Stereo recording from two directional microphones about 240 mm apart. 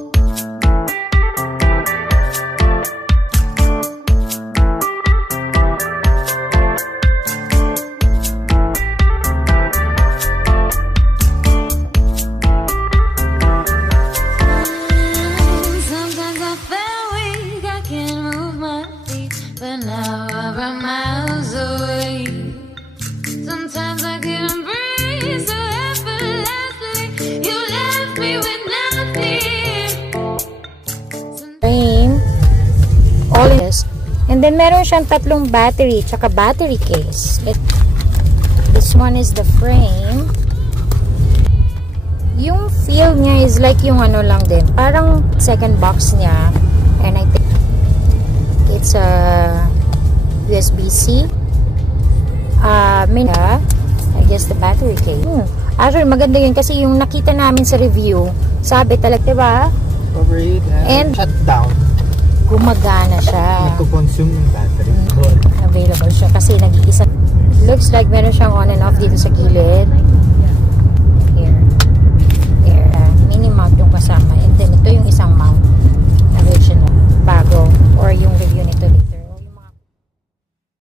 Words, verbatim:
And then, meron siyang tatlong battery, tsaka battery case. Let, this one is the frame. Yung feel niya is like yung ano lang din. Parang second box niya. And I think it's a U S B C. Uh, I guess the battery case. Hmm. Actually, maganda yun kasi yung nakita namin sa review, sabi talaga, diba? Overheat and, and shutdown. Gumagana siya. Nagko-consume ng battery. Mm, available siya kasi nag-iisa. Looks like meron siyang on and off dito sa gilid. Here. Here. Uh, mini mount yung kasama. And then ito yung isang mount. Original. Bago. Or yung review nito later.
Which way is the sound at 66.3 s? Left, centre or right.
Centre.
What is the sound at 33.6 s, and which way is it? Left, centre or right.
Music, centre.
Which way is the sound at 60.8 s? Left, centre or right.
Centre.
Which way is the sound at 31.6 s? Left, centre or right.
Centre.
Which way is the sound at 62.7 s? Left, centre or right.
Centre.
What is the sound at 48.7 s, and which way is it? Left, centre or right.
A woman's voice, centre.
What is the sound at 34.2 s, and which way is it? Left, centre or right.
Speech, centre.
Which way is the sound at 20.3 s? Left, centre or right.
Centre.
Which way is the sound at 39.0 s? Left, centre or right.
Centre.